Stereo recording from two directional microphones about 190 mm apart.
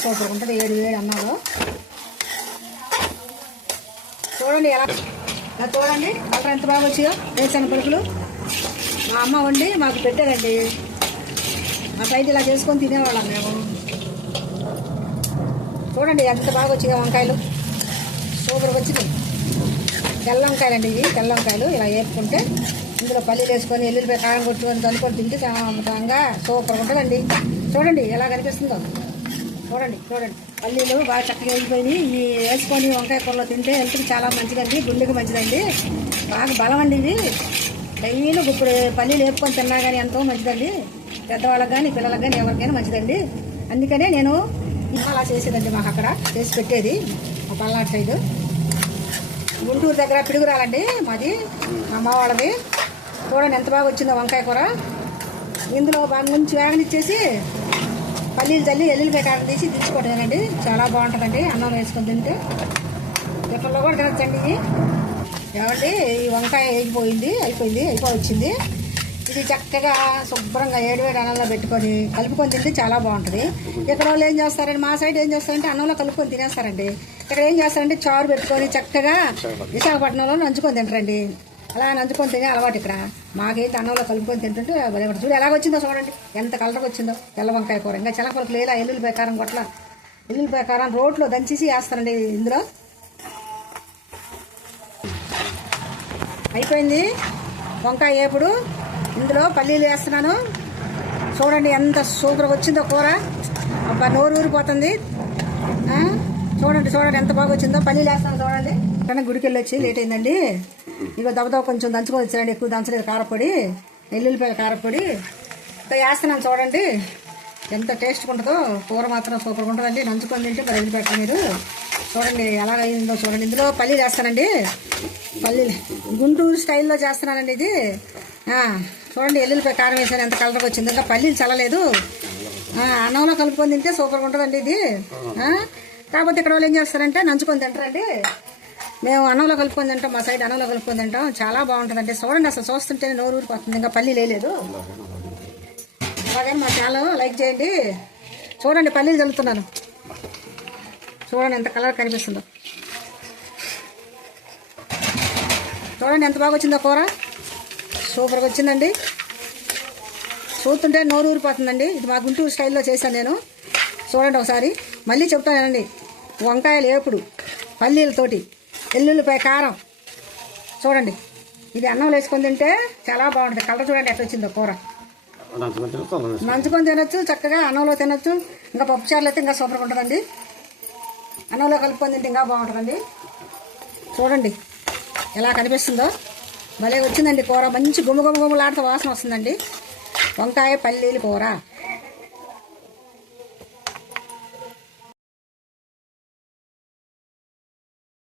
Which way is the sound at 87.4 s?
50° left (ahead or behind).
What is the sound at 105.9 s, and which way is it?
Vehicle, 65° left (ahead or behind).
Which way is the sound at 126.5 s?
65° left (ahead or behind).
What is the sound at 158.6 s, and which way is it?
Speech, 60° left (ahead or behind).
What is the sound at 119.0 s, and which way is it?
Speech, 55° left (ahead or behind).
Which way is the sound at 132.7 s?
60° left (ahead or behind).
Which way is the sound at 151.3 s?
60° left (ahead or behind).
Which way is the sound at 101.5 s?
65° left (ahead or behind).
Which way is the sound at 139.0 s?
60° left (ahead or behind).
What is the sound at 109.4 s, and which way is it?
A woman's voice, 20° left (ahead or behind).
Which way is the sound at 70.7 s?
45° left (ahead or behind).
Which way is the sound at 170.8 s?
60° left (ahead or behind).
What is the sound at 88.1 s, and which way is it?
Speech, 50° left (ahead or behind).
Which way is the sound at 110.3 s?
35° left (ahead or behind).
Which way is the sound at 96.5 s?
60° left (ahead or behind).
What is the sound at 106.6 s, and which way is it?
Speech, 70° left (ahead or behind).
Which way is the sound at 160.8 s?
55° left (ahead or behind).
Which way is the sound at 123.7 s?
60° left (ahead or behind).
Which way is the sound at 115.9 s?
50° left (ahead or behind).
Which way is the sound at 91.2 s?
50° left (ahead or behind).